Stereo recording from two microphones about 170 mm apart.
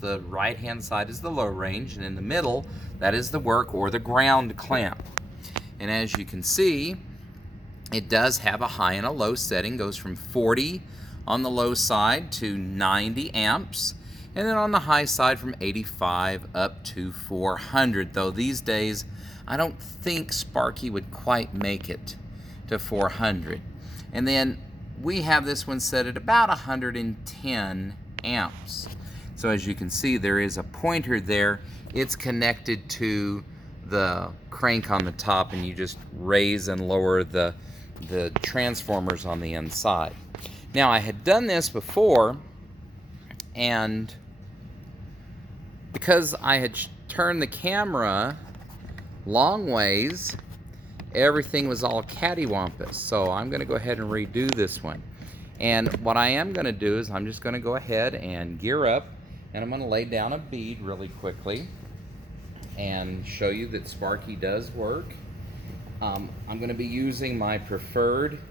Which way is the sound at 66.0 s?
70° right (ahead or behind).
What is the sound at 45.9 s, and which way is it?
Speech, 10° right (ahead or behind).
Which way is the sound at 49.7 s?
15° right (ahead or behind).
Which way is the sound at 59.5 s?
65° right (ahead or behind).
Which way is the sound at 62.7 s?
55° right (ahead or behind).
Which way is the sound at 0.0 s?
5° right (ahead or behind).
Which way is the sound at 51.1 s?
10° right (ahead or behind).